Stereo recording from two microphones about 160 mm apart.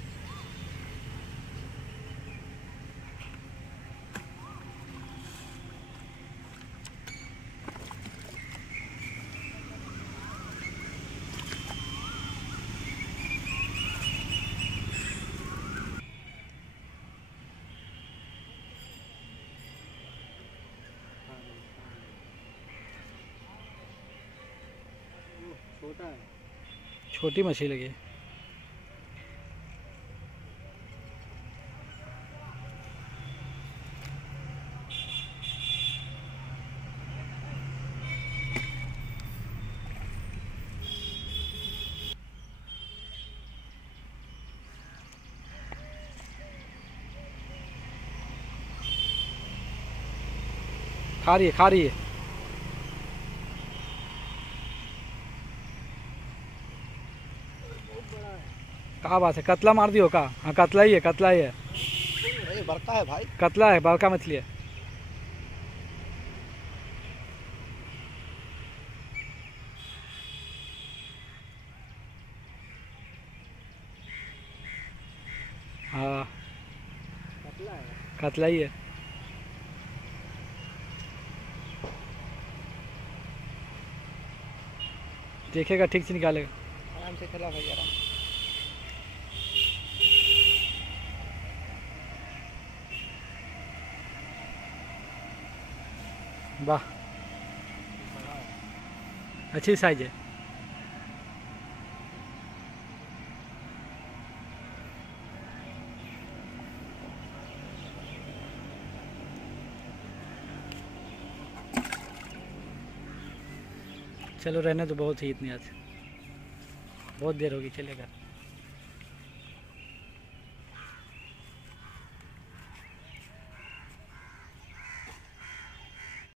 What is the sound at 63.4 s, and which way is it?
Speech, 5° left (ahead or behind).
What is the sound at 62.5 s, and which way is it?
Speech, 25° left (ahead or behind).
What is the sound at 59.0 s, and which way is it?
Speech, centre (ahead or behind).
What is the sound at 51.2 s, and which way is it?
Speech, centre (ahead or behind).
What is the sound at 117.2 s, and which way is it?
Speech, centre (ahead or behind).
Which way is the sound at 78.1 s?
Centre (ahead or behind).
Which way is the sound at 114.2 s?
Centre (ahead or behind).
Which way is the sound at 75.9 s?
Centre (ahead or behind).